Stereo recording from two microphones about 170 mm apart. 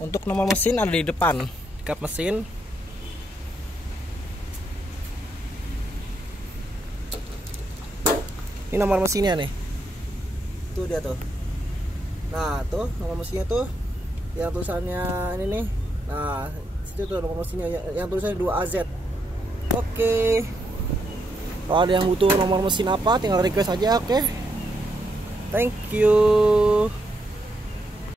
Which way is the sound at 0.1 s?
10° left (ahead or behind).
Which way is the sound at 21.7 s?
30° right (ahead or behind).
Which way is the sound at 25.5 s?
10° right (ahead or behind).